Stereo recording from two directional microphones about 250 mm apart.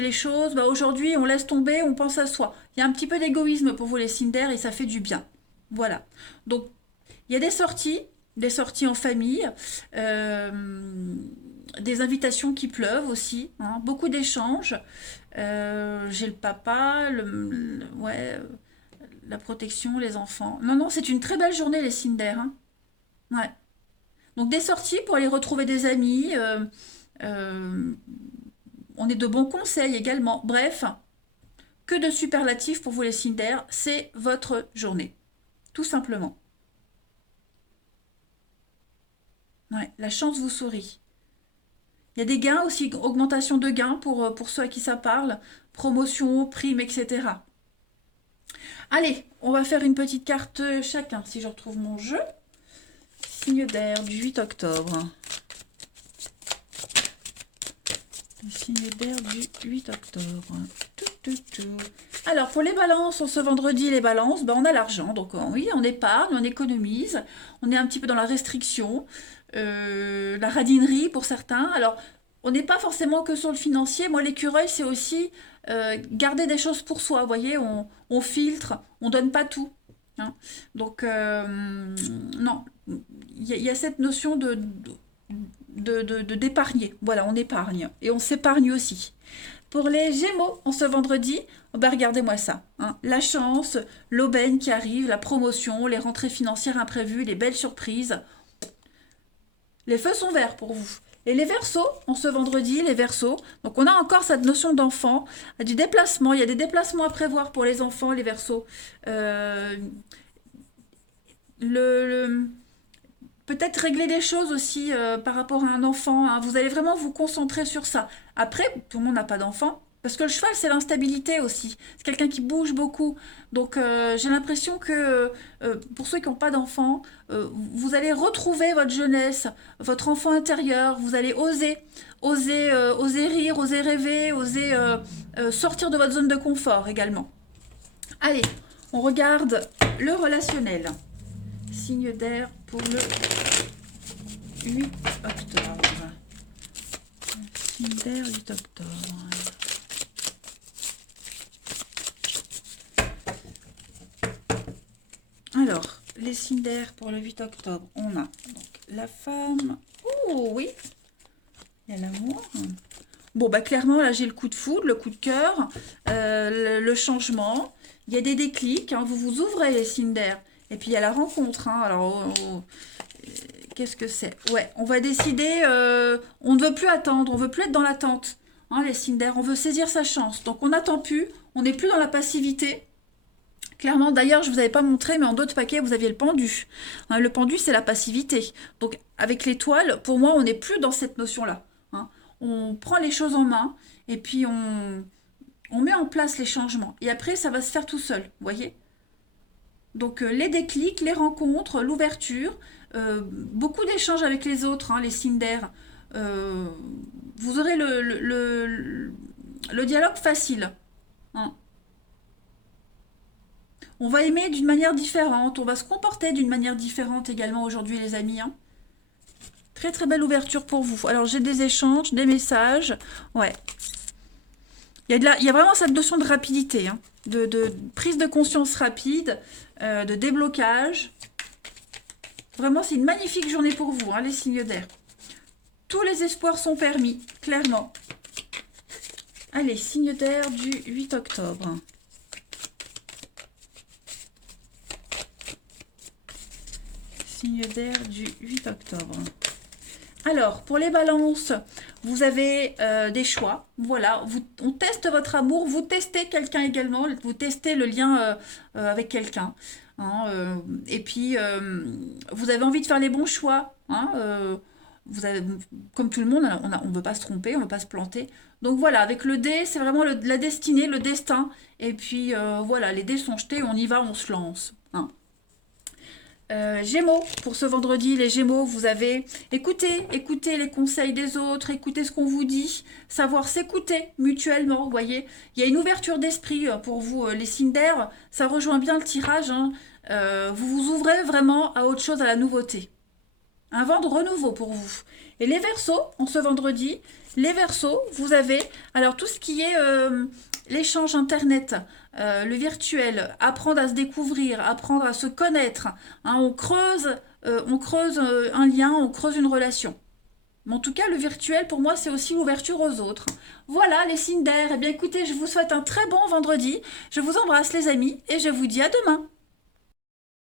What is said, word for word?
les choses, bah aujourd'hui on laisse tomber, on pense à soi. Il y a un petit peu d'égoïsme pour vous les Cinder et ça fait du bien. Voilà. Donc il y a des sorties, des sorties en famille, euh, des invitations qui pleuvent aussi, hein, beaucoup d'échanges. Euh, j'ai le papa, le, le, ouais, la protection, les enfants. Non, non, c'est une très belle journée les Cinder. Hein. Ouais. Donc des sorties pour aller retrouver des amis. Euh, euh, on est de bons conseils également. Bref, que de superlatifs pour vous les Cinder. C'est votre journée, tout simplement. Ouais, la chance vous sourit. Il y a des gains aussi, augmentation de gains pour, pour ceux à qui ça parle, promotion, prime, et cetera. Allez, on va faire une petite carte chacun, si je retrouve mon jeu. Signe d'air du huit octobre. Le signe d'air du huit octobre. Tout, tout, tout. Alors, pour les balances, ce vendredi, les balances, ben, on a l'argent. Donc, oui, on épargne, on économise. On est un petit peu dans la restriction, euh, la radinerie pour certains. Alors, on n'est pas forcément que sur le financier. Moi, l'écureuil, c'est aussi euh, garder des choses pour soi. Vous voyez, on, on filtre, on ne donne pas tout. Hein. Donc, euh, non, il y, y a cette notion de... de de, de, de d'épargner. Voilà, on épargne. Et on s'épargne aussi. Pour les Gémeaux, en ce vendredi, oh ben regardez-moi ça. Hein, la chance, l'aubaine qui arrive, la promotion, les rentrées financières imprévues, les belles surprises. Les feux sont verts pour vous. Et les Verseaux, en ce vendredi, les Verseaux, donc on a encore cette notion d'enfant, du déplacement. Il y a des déplacements à prévoir pour les enfants, les Verseaux. Euh, le... le Peut-être régler des choses aussi euh, par rapport à un enfant. Hein. Vous allez vraiment vous concentrer sur ça. Après, tout le monde n'a pas d'enfant. Parce que le cheval, c'est l'instabilité aussi. C'est quelqu'un qui bouge beaucoup. Donc, euh, j'ai l'impression que euh, pour ceux qui n'ont pas d'enfant, euh, vous allez retrouver votre jeunesse, votre enfant intérieur. Vous allez oser, oser, euh, oser rire, oser rêver, oser euh, euh, sortir de votre zone de confort également. Allez, on regarde le relationnel. Signe d'air pour le huit octobre. Signe d'air huit octobre. Alors, les signes d'air pour le huit octobre, on a donc la femme. Oh oui, Il y a l'amour. Bon, bah clairement, là, j'ai le coup de foudre, le coup de cœur, euh, le, le changement. Il y a des déclics, hein, vous vous ouvrez les signes d'air. Et puis, il y a la rencontre. Hein, alors, oh, oh, qu'est-ce que c'est? Ouais, on va décider, euh, on ne veut plus attendre, on ne veut plus être dans l'attente. Hein, les signes d'air, on veut saisir sa chance. Donc, on n'attend plus, on n'est plus dans la passivité. Clairement, d'ailleurs, je ne vous avais pas montré, mais en d'autres paquets, vous aviez le pendu. Hein, le pendu, c'est la passivité. Donc, avec l'étoile, pour moi, on n'est plus dans cette notion-là. Hein. On prend les choses en main et puis on, on met en place les changements. Et après, ça va se faire tout seul, vous voyez? Donc, euh, les déclics, les rencontres, l'ouverture, euh, beaucoup d'échanges avec les autres, hein, les signes d'air. Euh, vous aurez le, le, le, le dialogue facile. Hein. On va aimer d'une manière différente, on va se comporter d'une manière différente également aujourd'hui, les amis. Hein. Très très belle ouverture pour vous. Alors j'ai des échanges, des messages. Ouais. Il y a, de la, il y a vraiment cette notion de rapidité, hein, de, de prise de conscience rapide, euh, de déblocage. Vraiment, c'est une magnifique journée pour vous, hein, les signes d'air. Tous les espoirs sont permis, clairement. Allez, signe d'air du huit octobre. Signe d'air du huit octobre. Alors, pour les balances, vous avez euh, des choix. Voilà, vous, on teste votre amour, vous testez quelqu'un également, vous testez le lien euh, euh, avec quelqu'un. Hein, euh, et puis, euh, vous avez envie de faire les bons choix. Hein, euh, vous avez, comme tout le monde, on ne veut pas se tromper, on ne veut pas se planter. Donc voilà, avec le dé, c'est vraiment le, la destinée, le destin. Et puis, euh, voilà, les dés sont jetés, on y va, on se lance. Hein. Euh, Gémeaux, pour ce vendredi, les Gémeaux, vous avez écoutez, écoutez les conseils des autres, écoutez ce qu'on vous dit, savoir s'écouter mutuellement, vous voyez. Il y a une ouverture d'esprit pour vous, les signes d'air, ça rejoint bien le tirage, hein. euh, vous vous ouvrez vraiment à autre chose, à la nouveauté. Un vent de renouveau pour vous. Et les Verseaux, en ce vendredi, les Verseaux, vous avez alors tout ce qui est euh, l'échange internet, euh, le virtuel, apprendre à se découvrir, apprendre à se connaître. Hein, on creuse, euh, on creuse euh, un lien, on creuse une relation. Mais en tout cas, le virtuel, pour moi, c'est aussi l'ouverture aux autres. Voilà, les signes d'air. Eh bien, écoutez, je vous souhaite un très bon vendredi. Je vous embrasse, les amis, et je vous dis à demain.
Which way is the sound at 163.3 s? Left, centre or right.
Left.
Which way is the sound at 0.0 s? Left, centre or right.
Left.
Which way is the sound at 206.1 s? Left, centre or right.
Left.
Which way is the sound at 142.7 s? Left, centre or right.
Left.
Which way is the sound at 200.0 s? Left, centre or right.
Left.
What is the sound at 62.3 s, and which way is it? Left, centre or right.
Speech, left.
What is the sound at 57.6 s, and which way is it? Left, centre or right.
Typewriter, left.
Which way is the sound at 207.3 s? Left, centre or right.
Left.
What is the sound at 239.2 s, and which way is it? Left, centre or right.
Speech, left.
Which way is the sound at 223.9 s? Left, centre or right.
Left.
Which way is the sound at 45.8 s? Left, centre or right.
Left.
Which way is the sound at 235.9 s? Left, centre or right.
Left.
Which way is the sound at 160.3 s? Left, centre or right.
Left.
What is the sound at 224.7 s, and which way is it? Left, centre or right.
A woman's voice, left.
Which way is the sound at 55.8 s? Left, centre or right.
Left.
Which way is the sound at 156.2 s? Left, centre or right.
Left.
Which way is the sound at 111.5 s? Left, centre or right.
Left.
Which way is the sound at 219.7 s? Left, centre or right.
Left.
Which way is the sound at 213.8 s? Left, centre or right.
Left.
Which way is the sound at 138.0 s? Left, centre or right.
Left.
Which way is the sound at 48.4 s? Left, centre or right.
Left.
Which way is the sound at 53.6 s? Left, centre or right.
Left.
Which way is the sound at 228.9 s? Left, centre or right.
Left.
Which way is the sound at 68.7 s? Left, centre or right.
Left.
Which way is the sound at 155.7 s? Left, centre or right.
Left.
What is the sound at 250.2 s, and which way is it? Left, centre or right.
Speech, left.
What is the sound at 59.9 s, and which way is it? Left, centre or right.
Speech, left.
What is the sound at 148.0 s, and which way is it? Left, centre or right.
Speech, left.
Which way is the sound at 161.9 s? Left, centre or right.
Left.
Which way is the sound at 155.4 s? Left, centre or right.
Left.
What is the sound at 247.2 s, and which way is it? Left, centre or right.
Speech, left.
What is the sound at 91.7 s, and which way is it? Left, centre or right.
Speech, left.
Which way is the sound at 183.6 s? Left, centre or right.
Left.